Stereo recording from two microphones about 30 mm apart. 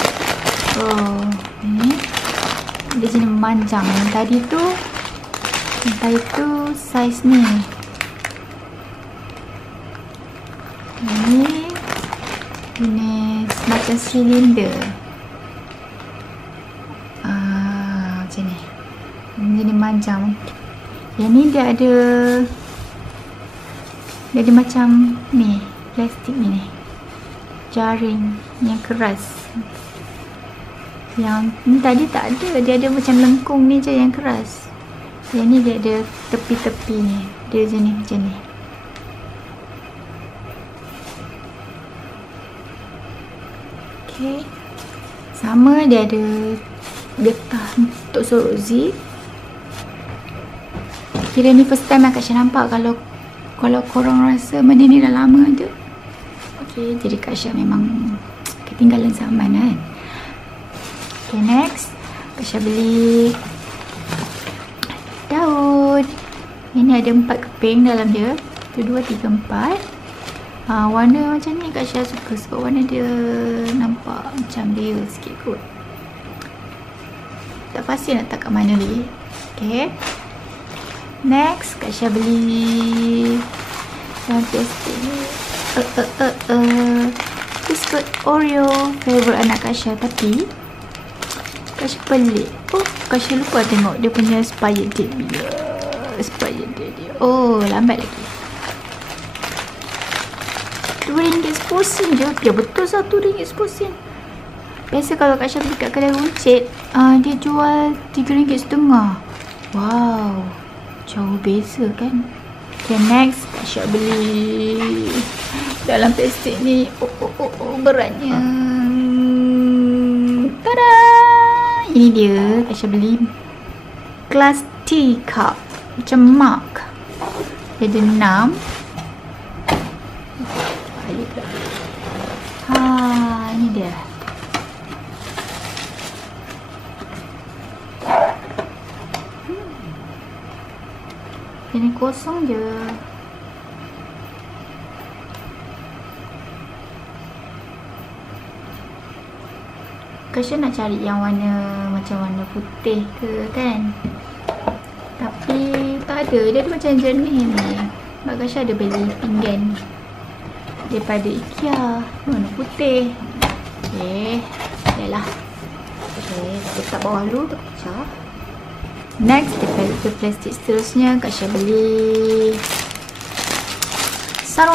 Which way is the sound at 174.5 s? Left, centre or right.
Centre.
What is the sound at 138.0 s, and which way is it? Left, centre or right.
Dog, centre.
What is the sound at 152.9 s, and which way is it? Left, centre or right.
A woman's voice, centre.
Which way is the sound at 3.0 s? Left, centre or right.
Centre.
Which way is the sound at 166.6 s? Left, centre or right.
Centre.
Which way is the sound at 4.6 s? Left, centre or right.
Left.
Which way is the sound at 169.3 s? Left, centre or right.
Centre.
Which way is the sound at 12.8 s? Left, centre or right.
Centre.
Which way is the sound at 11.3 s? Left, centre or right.
Centre.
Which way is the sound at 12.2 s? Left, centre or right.
Centre.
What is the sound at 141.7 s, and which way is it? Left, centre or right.
Speech, centre.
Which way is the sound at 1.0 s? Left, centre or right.
Centre.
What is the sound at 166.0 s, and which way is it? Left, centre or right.
Vehicle, centre.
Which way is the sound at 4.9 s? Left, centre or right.
Left.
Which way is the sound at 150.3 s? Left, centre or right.
Centre.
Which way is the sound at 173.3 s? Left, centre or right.
Centre.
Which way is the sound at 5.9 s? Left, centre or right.
Centre.